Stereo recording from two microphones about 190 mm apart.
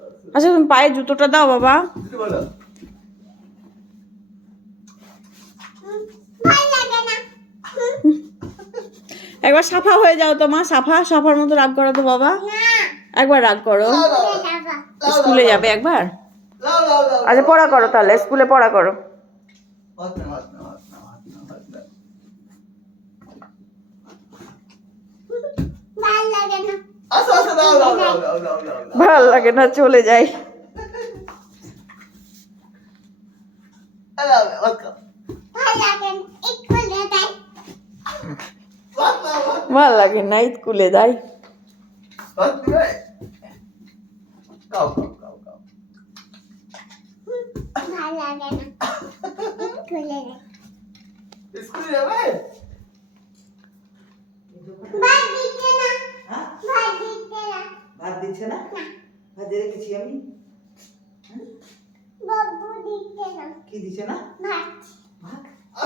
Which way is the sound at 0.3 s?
5° left (ahead or behind).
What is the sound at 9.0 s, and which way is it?
A woman's voice, 25° left (ahead or behind).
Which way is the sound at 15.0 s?
10° left (ahead or behind).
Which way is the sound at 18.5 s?
Centre (ahead or behind).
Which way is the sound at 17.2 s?
15° left (ahead or behind).